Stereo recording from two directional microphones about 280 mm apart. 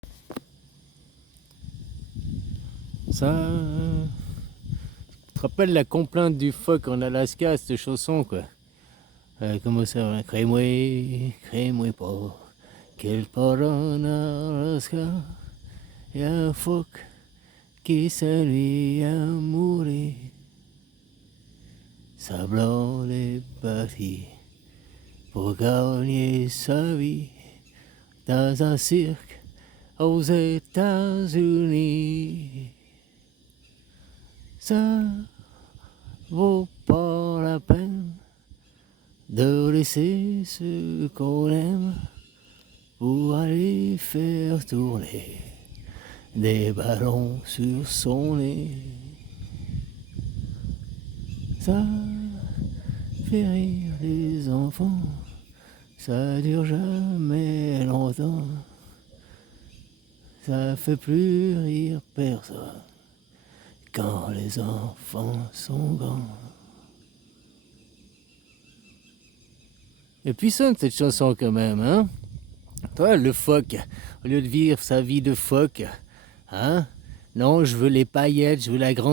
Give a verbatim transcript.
Ça... Tu te rappelles la complainte du phoque en Alaska, cette chanson, quoi. Euh, comment ça va? Crée-moi, crée-moi pas, quelque part en Alaska, y a un phoque qui s'ennuie à mourir. Sa blonde est partie pour gagner sa vie dans un cirque aux États-Unis. Ça vaut pas la peine de laisser ce qu'on aime pour aller faire tourner des ballons sur son nez. Ça fait rire les enfants, ça dure jamais longtemps, ça fait plus rire personne quand les enfants sont grands. Et puissante cette chanson quand même, hein? Toi, le phoque, au lieu de vivre sa vie de phoque, hein? Non, je veux les paillettes, je veux la grande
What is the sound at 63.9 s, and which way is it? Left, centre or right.
Speech, right.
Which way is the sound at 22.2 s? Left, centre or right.
Right.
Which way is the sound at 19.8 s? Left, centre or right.
Right.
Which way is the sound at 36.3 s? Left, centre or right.
Right.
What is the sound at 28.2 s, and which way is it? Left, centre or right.
Music, right.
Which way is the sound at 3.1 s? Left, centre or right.
Right.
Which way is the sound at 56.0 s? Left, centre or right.
Right.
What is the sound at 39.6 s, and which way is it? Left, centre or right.
Speech, right.